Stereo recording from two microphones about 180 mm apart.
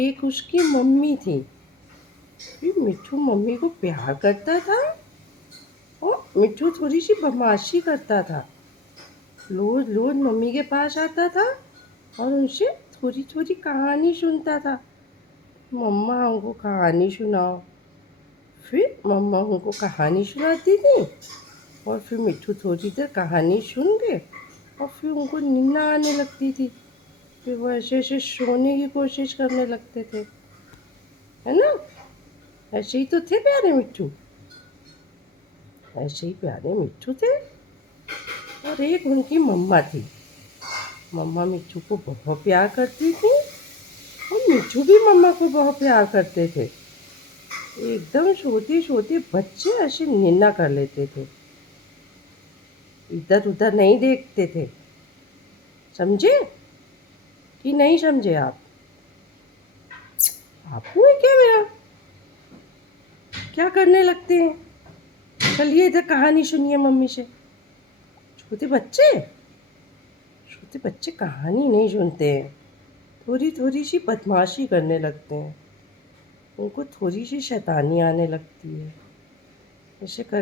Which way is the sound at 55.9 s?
55° left (ahead or behind).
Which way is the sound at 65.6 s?
55° left (ahead or behind).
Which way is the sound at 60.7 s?
55° left (ahead or behind).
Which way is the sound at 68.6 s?
55° left (ahead or behind).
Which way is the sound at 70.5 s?
55° left (ahead or behind).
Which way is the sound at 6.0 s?
55° left (ahead or behind).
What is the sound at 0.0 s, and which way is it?
Speech, 55° left (ahead or behind).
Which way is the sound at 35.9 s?
55° left (ahead or behind).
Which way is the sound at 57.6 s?
55° left (ahead or behind).